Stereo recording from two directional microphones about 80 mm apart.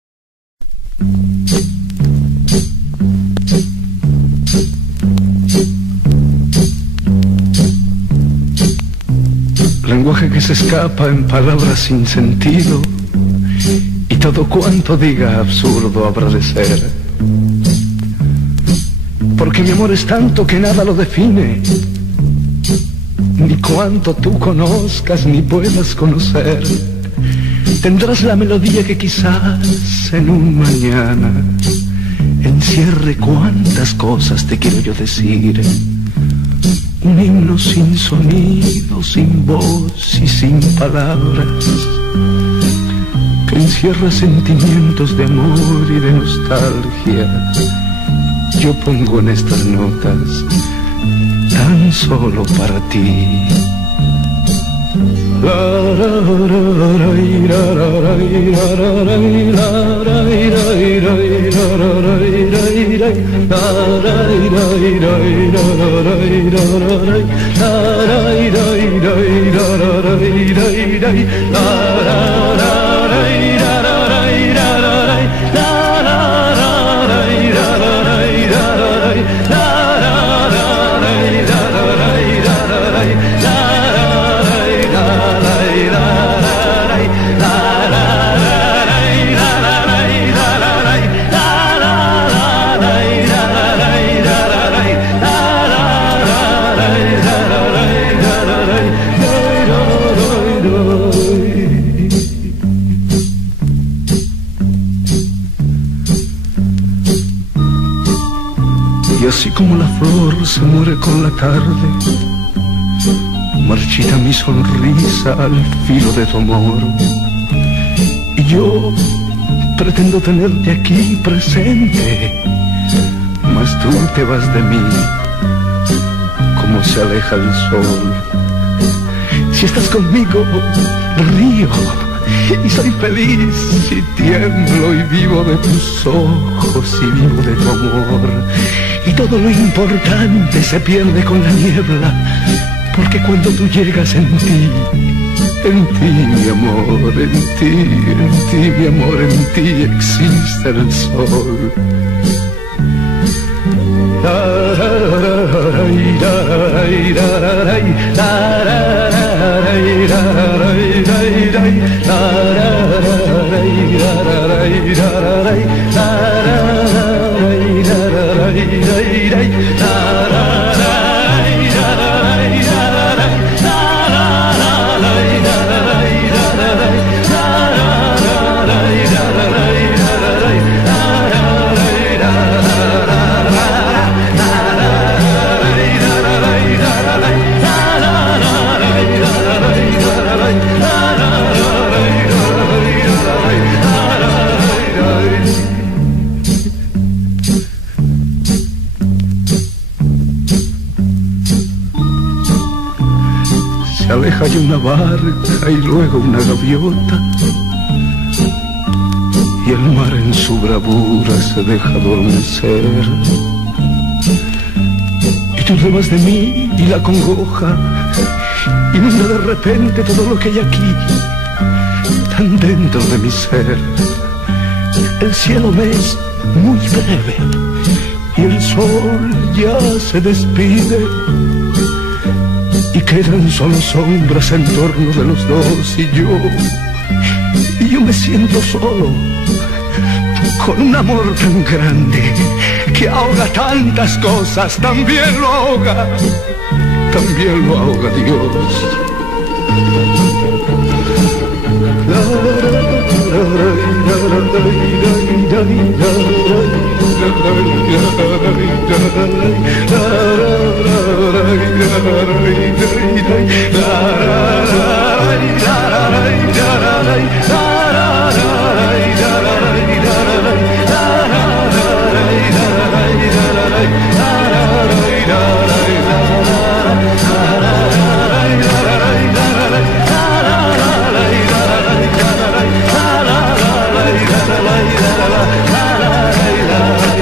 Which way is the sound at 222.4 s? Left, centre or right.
Centre.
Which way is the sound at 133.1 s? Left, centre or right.
Centre.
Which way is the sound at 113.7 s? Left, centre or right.
Centre.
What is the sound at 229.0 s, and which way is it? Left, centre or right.
Speech, left.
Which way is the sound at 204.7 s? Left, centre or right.
Left.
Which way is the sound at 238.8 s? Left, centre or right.
Left.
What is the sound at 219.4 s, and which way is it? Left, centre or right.
Speech, left.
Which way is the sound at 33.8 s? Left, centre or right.
Centre.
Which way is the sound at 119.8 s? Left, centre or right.
Left.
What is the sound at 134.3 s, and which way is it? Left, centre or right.
Speech, left.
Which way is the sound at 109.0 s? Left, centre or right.
Centre.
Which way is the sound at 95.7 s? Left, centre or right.
Left.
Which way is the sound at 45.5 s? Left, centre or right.
Centre.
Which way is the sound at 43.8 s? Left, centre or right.
Centre.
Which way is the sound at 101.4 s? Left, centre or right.
Left.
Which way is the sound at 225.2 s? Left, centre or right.
Centre.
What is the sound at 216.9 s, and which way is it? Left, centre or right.
Speech, centre.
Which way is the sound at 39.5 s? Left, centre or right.
Centre.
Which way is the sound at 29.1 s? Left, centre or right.
Centre.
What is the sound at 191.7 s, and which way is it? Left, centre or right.
Music, left.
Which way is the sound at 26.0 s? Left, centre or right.
Centre.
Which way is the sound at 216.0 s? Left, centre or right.
Centre.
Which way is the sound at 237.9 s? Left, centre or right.
Centre.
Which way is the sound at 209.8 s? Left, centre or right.
Left.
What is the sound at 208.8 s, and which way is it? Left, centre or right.
Music, centre.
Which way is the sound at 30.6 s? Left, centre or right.
Centre.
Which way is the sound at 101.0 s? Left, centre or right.
Centre.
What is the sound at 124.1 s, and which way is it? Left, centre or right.
Speech, left.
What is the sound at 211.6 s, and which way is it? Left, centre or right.
Speech, left.